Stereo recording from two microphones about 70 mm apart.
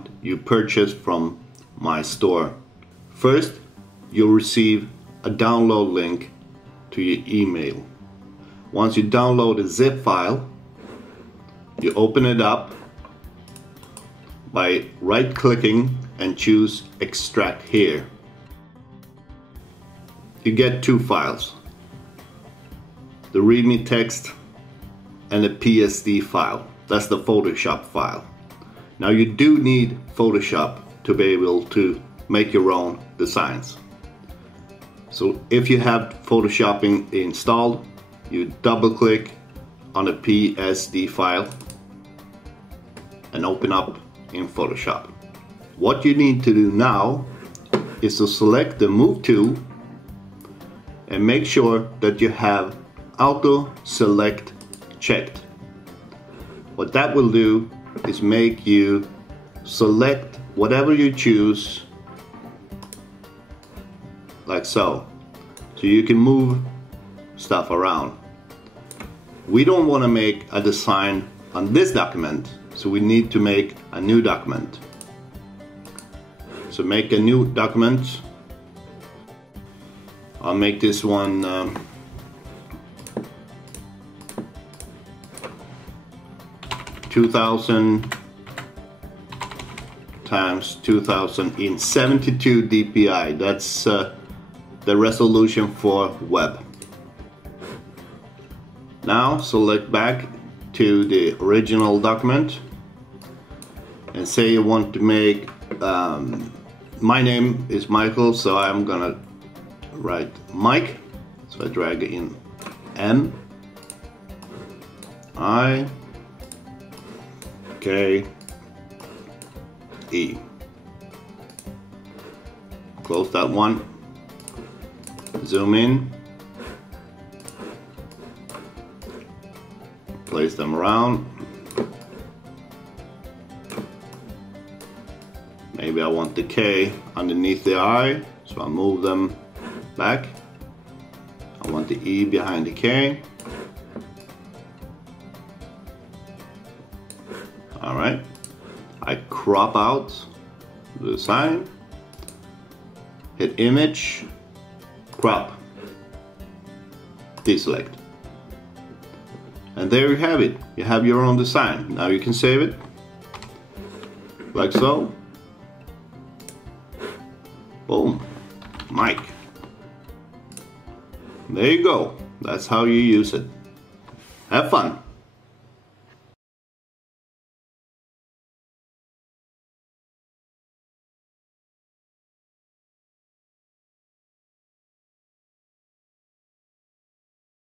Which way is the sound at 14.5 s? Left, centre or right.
Centre.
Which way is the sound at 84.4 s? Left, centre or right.
Centre.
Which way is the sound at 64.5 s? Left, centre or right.
Centre.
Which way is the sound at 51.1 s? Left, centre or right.
Centre.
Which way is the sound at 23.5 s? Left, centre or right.
Centre.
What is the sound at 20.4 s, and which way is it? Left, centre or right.
Speech, centre.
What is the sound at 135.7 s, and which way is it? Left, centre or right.
Music, centre.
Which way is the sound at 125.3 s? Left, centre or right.
Centre.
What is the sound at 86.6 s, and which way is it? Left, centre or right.
Typing, centre.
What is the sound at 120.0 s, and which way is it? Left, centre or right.
Speech, centre.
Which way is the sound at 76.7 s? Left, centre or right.
Centre.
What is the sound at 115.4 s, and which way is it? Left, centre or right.
Speech, centre.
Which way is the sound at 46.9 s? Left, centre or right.
Centre.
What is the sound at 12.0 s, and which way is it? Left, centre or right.
Speech, centre.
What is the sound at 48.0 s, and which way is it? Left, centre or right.
Speech, centre.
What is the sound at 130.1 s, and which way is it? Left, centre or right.
Speech, centre.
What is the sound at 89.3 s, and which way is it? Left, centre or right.
Speech, centre.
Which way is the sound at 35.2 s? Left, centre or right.
Centre.